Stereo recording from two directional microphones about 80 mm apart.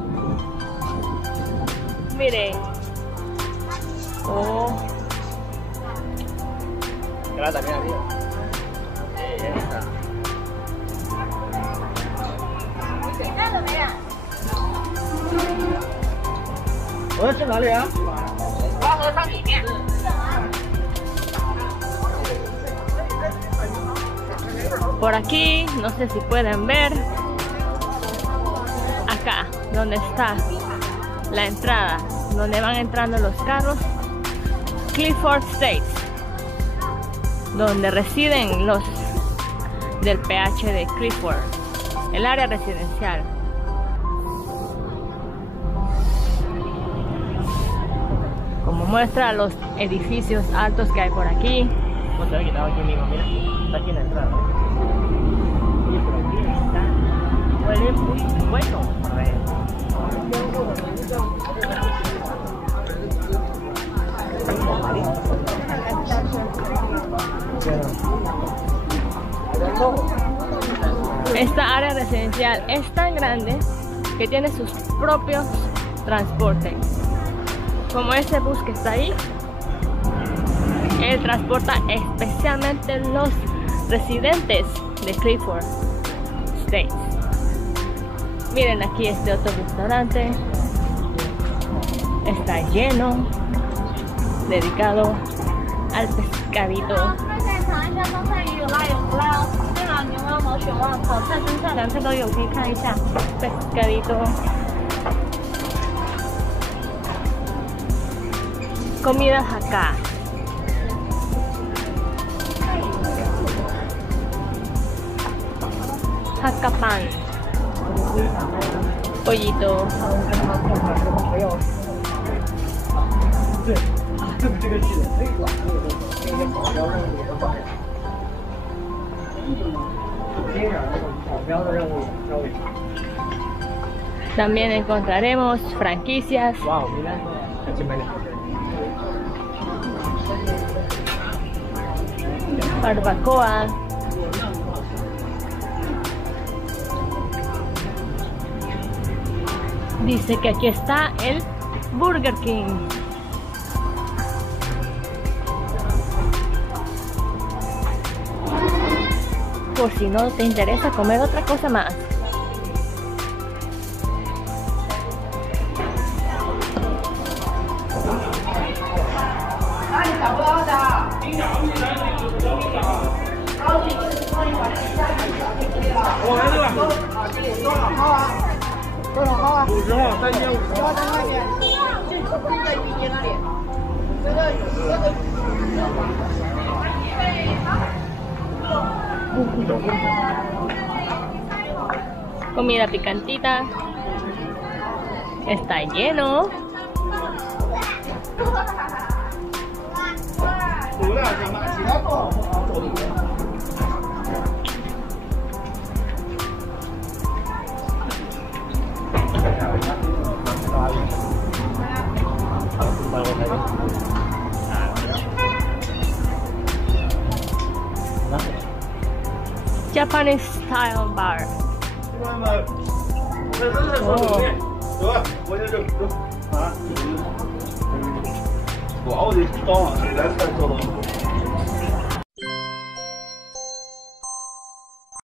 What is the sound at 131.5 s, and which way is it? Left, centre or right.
Speech, centre.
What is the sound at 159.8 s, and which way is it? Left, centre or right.
Speech, centre.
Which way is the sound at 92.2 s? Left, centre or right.
Centre.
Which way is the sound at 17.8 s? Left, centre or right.
Centre.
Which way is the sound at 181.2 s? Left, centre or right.
Left.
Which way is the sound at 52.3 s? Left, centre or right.
Centre.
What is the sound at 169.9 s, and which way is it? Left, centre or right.
Music, centre.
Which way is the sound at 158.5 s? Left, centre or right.
Right.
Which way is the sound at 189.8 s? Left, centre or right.
Left.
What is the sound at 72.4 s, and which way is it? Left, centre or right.
Speech, centre.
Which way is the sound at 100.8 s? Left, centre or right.
Right.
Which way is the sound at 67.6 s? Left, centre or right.
Left.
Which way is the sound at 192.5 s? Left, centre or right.
Centre.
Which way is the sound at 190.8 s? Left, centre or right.
Left.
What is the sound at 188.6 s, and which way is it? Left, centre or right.
Music, left.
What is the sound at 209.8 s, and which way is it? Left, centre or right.
Music, centre.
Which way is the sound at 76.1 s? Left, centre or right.
Centre.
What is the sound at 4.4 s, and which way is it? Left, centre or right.
Music, centre.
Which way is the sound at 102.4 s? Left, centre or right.
Left.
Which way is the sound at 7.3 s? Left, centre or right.
Centre.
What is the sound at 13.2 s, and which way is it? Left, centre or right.
Speech, right.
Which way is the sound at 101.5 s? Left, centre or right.
Centre.